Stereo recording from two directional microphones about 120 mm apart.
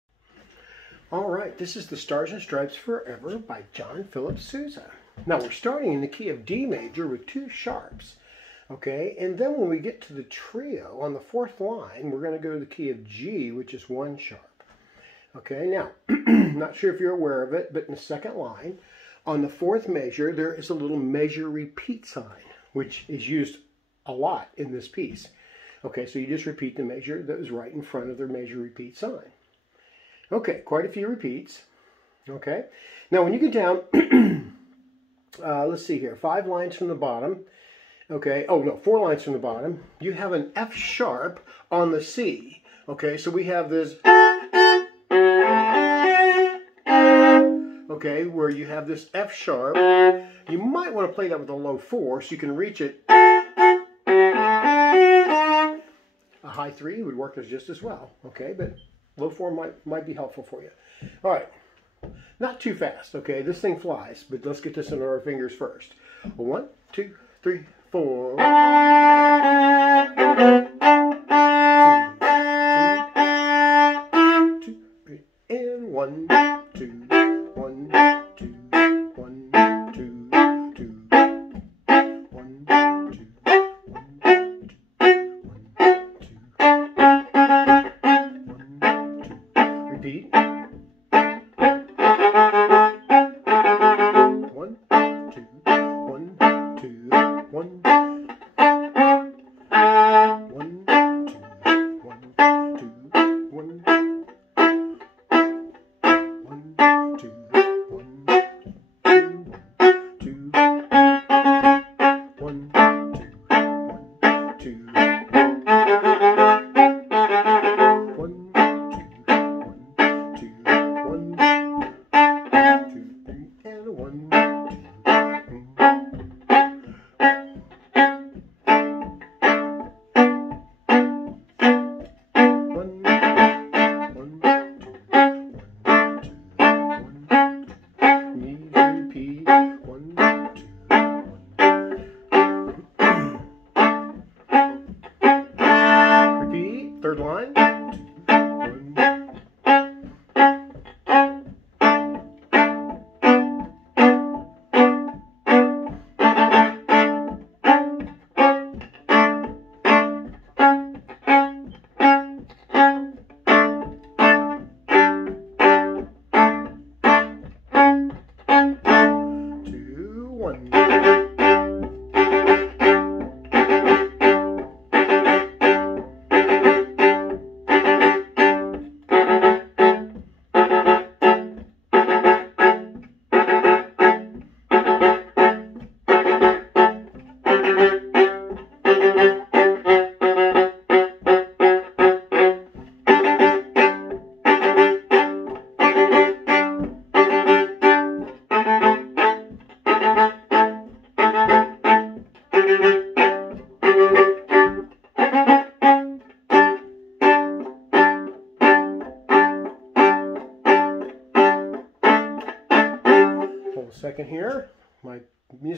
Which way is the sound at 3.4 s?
25° right (ahead or behind).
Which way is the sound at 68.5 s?
5° left (ahead or behind).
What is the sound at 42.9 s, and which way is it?
Speech, centre (ahead or behind).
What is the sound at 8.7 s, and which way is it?
Speech, 25° right (ahead or behind).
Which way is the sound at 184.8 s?
Centre (ahead or behind).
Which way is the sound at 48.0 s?
10° right (ahead or behind).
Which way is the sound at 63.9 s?
40° right (ahead or behind).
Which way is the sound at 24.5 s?
30° right (ahead or behind).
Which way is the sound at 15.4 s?
35° right (ahead or behind).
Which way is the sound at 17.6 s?
25° right (ahead or behind).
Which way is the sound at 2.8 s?
10° right (ahead or behind).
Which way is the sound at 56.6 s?
35° right (ahead or behind).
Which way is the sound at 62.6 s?
25° right (ahead or behind).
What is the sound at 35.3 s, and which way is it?
Speech, 25° right (ahead or behind).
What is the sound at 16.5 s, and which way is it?
Speech, 20° right (ahead or behind).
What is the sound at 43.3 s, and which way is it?
Speech, 15° right (ahead or behind).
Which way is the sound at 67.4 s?
15° right (ahead or behind).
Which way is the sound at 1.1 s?
10° right (ahead or behind).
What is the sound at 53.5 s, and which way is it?
Violin, centre (ahead or behind).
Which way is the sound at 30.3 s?
20° right (ahead or behind).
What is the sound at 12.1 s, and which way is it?
Speech, 25° right (ahead or behind).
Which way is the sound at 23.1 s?
40° right (ahead or behind).